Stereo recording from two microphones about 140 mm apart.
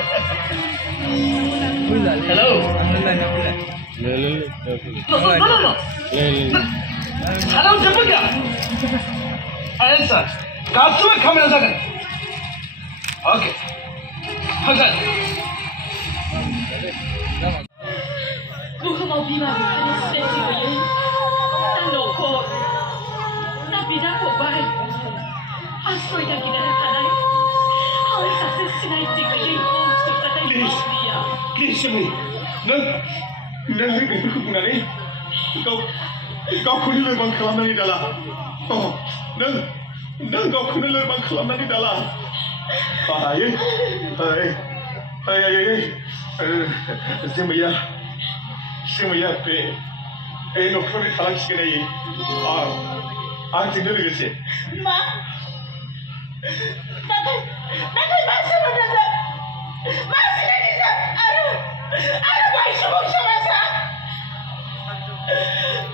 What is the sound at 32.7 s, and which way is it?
A man's voice, 35° left (ahead or behind).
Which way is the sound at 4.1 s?
70° right (ahead or behind).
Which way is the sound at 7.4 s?
20° left (ahead or behind).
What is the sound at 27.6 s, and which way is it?
Music, 35° left (ahead or behind).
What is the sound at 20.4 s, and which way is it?
Music, 30° left (ahead or behind).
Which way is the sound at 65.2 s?
35° left (ahead or behind).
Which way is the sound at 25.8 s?
35° left (ahead or behind).